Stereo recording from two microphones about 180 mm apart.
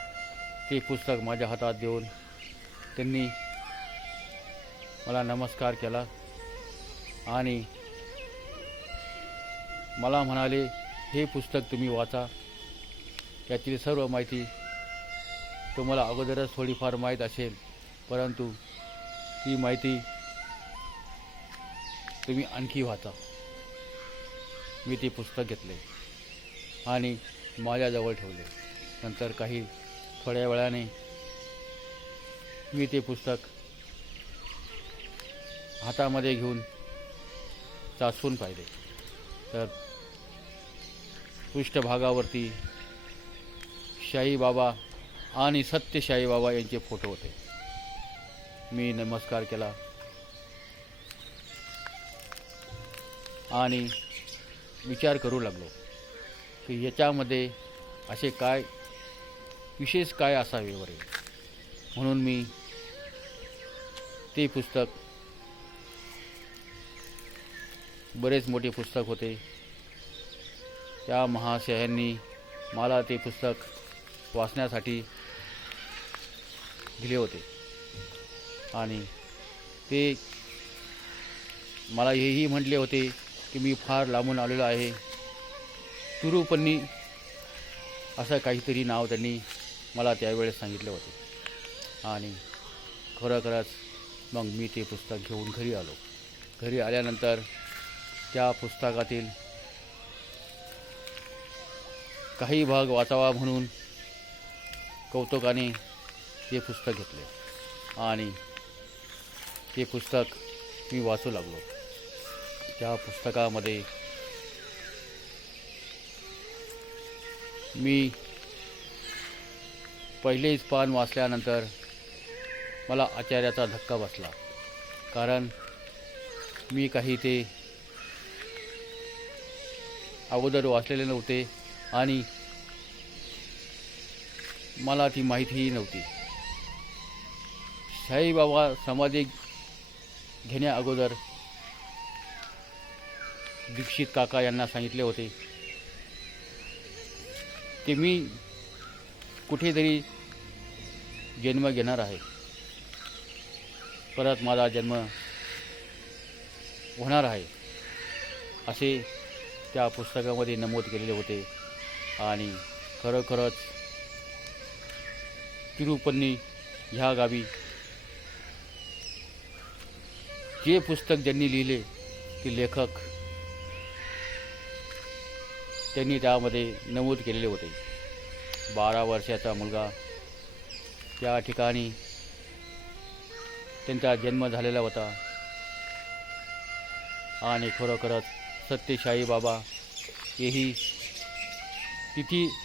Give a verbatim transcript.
ते पुस्तक माझ्या हातात देऊन त्यांनी मला नमस्कार केला आणि मला म्हणाले, हे पुस्तक तुम्ही वाचा, यातील सर्व माहिती तुम्हाला अगोदरच थोडीफार माहीत असेल, परंतु ती माहिती तुम्ही आणखी वाचा. मी ते पुस्तक घेतले आणि माझ्याजवळ ठेवले. नंतर काही थोड्या वेळाने मी ते पुस्तक हातामध्ये घेऊन चाचून पाहिले तर पृष्ठभागावरती शाई बाबा आणि सत्यशाई बाबा यांचे फोटो होते. मी नमस्कार केला आणि विचार करू लागलो की याच्यामध्ये असे काय विशेष काय असावे वगैरे. म्हणून मी ते पुस्तक, बरेच मोठे पुस्तक होते, त्या महाशयांनी मला ते पुस्तक वाचण्यासाठी दिले होते आणि ते मला हेही म्हटले होते की मी फार लांबून आलेलो आहे. तुरुपन्नी असं काहीतरी नाव त्यांनी मला त्यावेळेस सांगितले होते आणि खरोखरच मग मी ते पुस्तक घेऊन घरी आलो. घरी आल्यानंतर त्या पुस्तकातील काही भाग वाचावा म्हणून कौतुकाने ते पुस्तक घेतले आणि ते पुस्तक मी वाचू लागलो. त्या पुस्तकामध्ये मी पहिलेच पान वाचल्यानंतर मला आश्चर्याचा धक्का बसला, कारण मी काही ते अगोदर वाचलेले नव्हते आणि मला ती माहितीही नव्हती. साईबाबा समाधी घेण्या अगोदर दीक्षित काका यांना सांगितले होते की मी कुठेतरी जन्म घेणार आहे, परत माझा जन्म होणार आहे असे त्या पुस्तकामध्ये नमूद केलेले होते. आणि खरोखरच तिरुपन्नी ह्या गावी जे पुस्तक ज्यांनी लिहिले ते लेखक त्यांनी त्यामध्ये नमूद केलेले होते. बारा वर्षाचा मुलगा त्या ठिकाणी त्यांचा जन्म झालेला होता आणि खरोखरच सत्यशाई बाबा हेही तिथी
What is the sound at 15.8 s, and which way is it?
Speech, centre (ahead or behind).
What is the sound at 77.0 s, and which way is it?
Speech, centre (ahead or behind).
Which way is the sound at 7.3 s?
Centre (ahead or behind).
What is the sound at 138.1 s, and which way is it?
Speech, centre (ahead or behind).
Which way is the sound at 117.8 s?
Centre (ahead or behind).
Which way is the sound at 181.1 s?
Centre (ahead or behind).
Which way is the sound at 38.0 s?
Centre (ahead or behind).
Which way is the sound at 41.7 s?
Centre (ahead or behind).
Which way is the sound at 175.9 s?
Centre (ahead or behind).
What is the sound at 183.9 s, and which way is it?
Speech, centre (ahead or behind).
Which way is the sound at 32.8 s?
5° left (ahead or behind).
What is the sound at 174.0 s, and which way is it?
Music, 45° right (ahead or behind).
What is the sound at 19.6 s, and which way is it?
Speech, 5° right (ahead or behind).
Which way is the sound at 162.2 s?
Centre (ahead or behind).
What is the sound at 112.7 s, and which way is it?
Speech, centre (ahead or behind).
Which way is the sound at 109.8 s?
Centre (ahead or behind).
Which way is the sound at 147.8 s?
Centre (ahead or behind).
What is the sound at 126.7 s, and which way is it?
Speech, centre (ahead or behind).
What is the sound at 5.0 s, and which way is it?
Speech, centre (ahead or behind).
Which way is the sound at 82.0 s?
Centre (ahead or behind).